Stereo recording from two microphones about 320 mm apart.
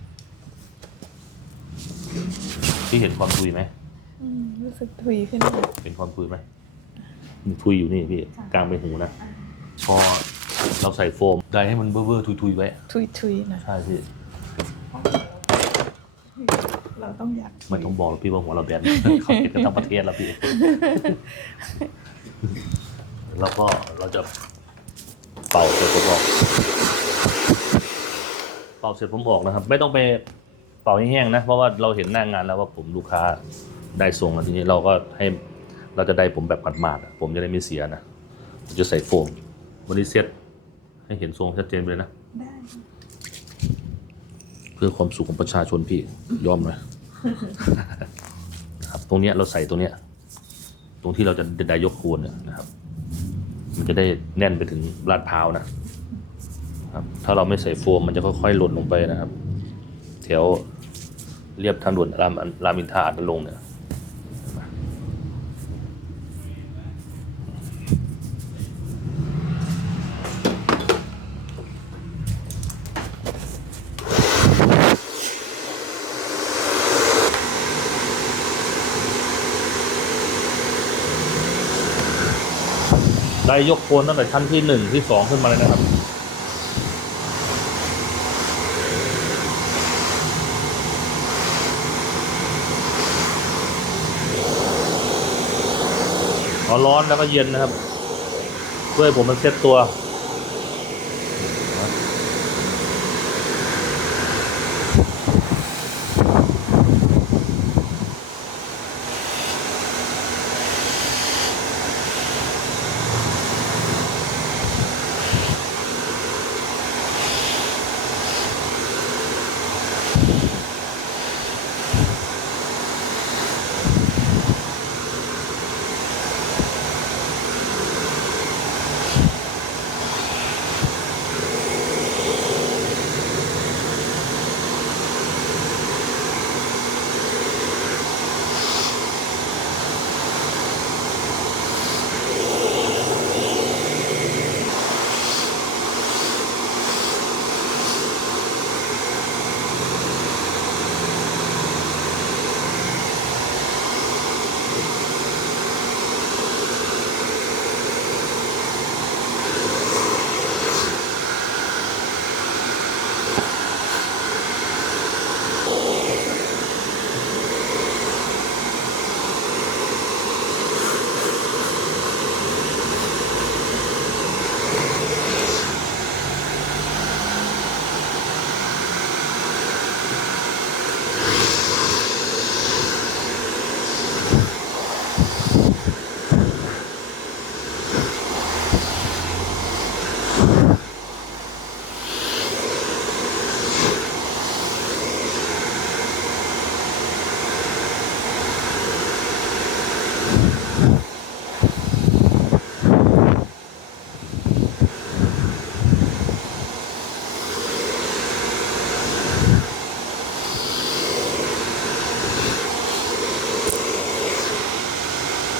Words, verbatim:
ที่เห็นความทุยไหมรู้สึกทุยขึ้นเห็นความทุยไหมทุยอยู่นี่พี่กลางใบหูนะพอเราใส่โฟมได้ให้มันเบ้อๆทุยๆไว้ทุยๆนะใช่พี่เราต้องอยากไม่ต้องบอกพี่ว่าหัวเราแบนเขาคิดกันทั้งประเทศแล้วพี่แล้วก็เราจะเป่าเสร็จผมออกเป่าเสร็จผมออกนะครับไม่ต้องไปเป่าให้แห้งนะเพราะว่าเราเห็นหน้างานแล้วว่าผมลูกค้าได้ทรงแล้วทีนี้เราก็ให้เราจะได้ผมแบบหมาดๆผมจะได้ไม่เสียนะผมจะใส่โฟมวันนี้เซ็ตให้เห็นทรงชัดเจนเลยนะได้เพื่อความสุขของประชาชนพี่ยอมหน่อยนะครับตรงเนี้ยเราใส่ตรงเนี้ยตรงที่เราจะได้ยกโคนเนี่ยนะครับมันจะได้แน่นไปถึงลาดพร้าวนะครับถ้าเราไม่ใส่โฟมมันจะค่อยๆหล่นลงไปนะครับแถวเรียบทางด่วนรามรามอินทราอันลงเนี่ยได้ยกโคนตั้งแต่ชั้นที่หนึ่งที่สองขึ้นมาเลยนะครับเอาร้อนแล้วก็เย็นนะครับเพื่อให้ผมมันเซ็ตตัว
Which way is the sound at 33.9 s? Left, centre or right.
Left.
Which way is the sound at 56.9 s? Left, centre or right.
Centre.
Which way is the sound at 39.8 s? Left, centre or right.
Left.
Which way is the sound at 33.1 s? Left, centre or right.
Centre.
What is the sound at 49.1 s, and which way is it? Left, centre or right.
A man's voice, left.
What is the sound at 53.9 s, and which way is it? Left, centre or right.
Speech, centre.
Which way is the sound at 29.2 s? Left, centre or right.
Left.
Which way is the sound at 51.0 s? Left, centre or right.
Left.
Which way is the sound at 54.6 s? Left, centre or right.
Left.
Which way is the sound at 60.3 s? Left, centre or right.
Left.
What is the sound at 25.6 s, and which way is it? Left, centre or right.
Vacuum cleaner, centre.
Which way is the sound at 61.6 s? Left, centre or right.
Centre.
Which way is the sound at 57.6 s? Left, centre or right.
Centre.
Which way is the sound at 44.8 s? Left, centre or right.
Left.